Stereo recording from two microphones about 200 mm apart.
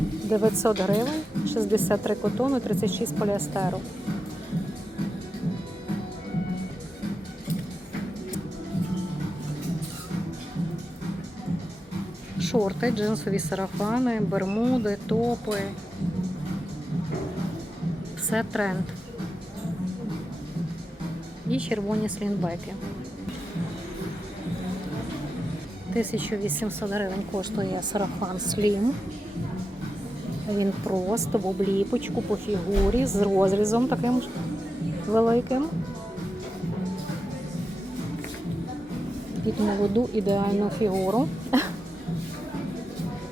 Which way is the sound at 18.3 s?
5° right (ahead or behind).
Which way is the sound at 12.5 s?
5° right (ahead or behind).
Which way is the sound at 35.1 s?
15° right (ahead or behind).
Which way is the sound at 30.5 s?
15° right (ahead or behind).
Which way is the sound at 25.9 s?
10° right (ahead or behind).